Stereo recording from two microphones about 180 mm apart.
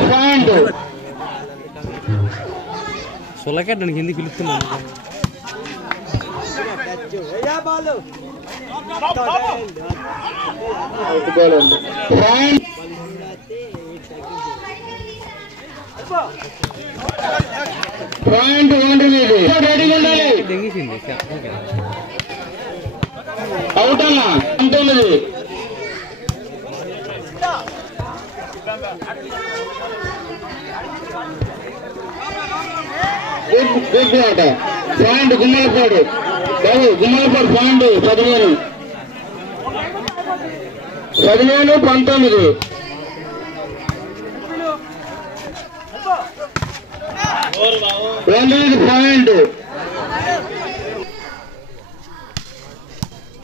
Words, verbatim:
point సొలకెట్టడానికి ఎందుకు పిలుస్తున్నాను point రెడీగా ఉండాలి అవుట్ అన్నా అంటున్నది ఆట పాయింట్ గుమ్మలపాడు బాబు గుమ్మలపాడు పాయింట్ పదిహేను పదిహేను పంతొమ్మిది పాయింట్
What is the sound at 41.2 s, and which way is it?
Speech, 25° right (ahead or behind).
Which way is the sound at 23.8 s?
45° right (ahead or behind).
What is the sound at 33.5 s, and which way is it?
A man's voice, 50° right (ahead or behind).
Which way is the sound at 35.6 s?
55° right (ahead or behind).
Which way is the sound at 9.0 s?
5° right (ahead or behind).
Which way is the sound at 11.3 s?
60° right (ahead or behind).